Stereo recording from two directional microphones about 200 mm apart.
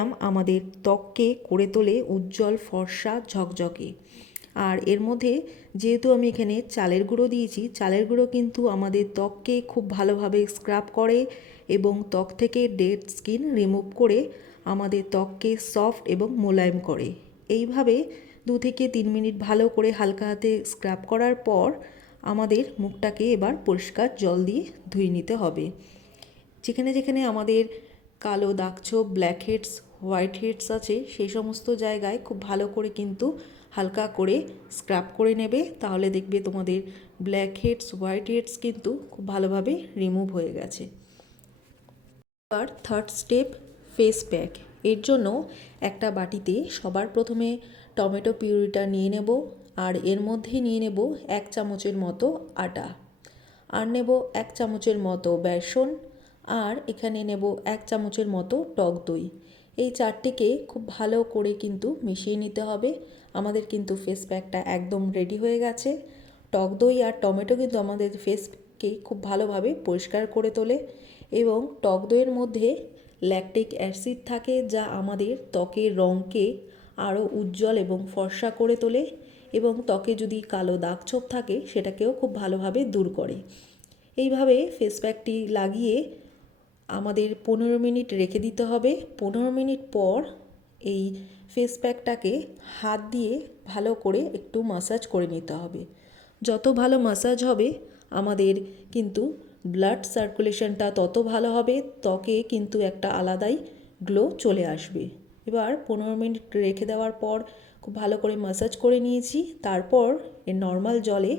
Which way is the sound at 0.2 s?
50° left (ahead or behind).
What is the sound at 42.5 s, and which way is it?
A woman's voice, 35° left (ahead or behind).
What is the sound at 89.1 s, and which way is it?
A woman's voice, 30° left (ahead or behind).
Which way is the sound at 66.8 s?
30° left (ahead or behind).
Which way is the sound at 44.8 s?
30° left (ahead or behind).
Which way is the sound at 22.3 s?
45° left (ahead or behind).